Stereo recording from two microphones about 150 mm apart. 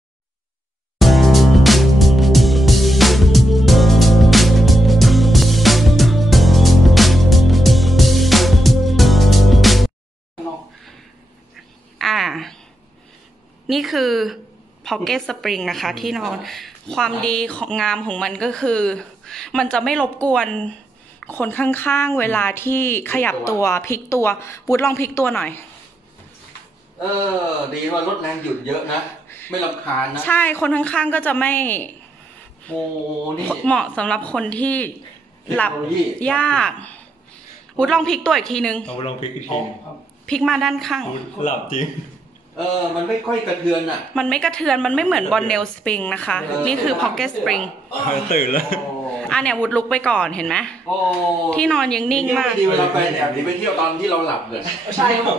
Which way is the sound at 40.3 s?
Centre (ahead or behind).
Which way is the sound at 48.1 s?
70° left (ahead or behind).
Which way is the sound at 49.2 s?
5° left (ahead or behind).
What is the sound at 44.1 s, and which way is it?
A woman's voice, 5° left (ahead or behind).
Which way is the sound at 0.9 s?
Centre (ahead or behind).